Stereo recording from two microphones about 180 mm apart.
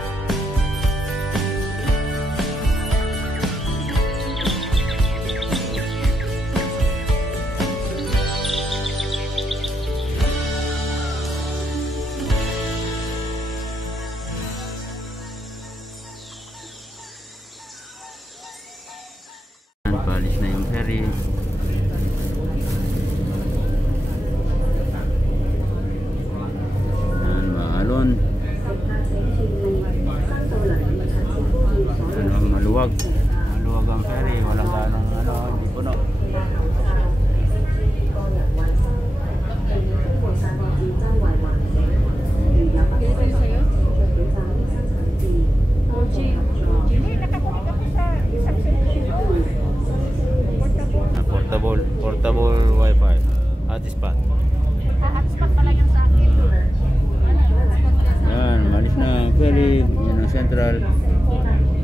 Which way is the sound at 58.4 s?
25° left (ahead or behind).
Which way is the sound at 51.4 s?
10° right (ahead or behind).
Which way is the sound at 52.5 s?
20° right (ahead or behind).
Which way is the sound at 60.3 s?
20° left (ahead or behind).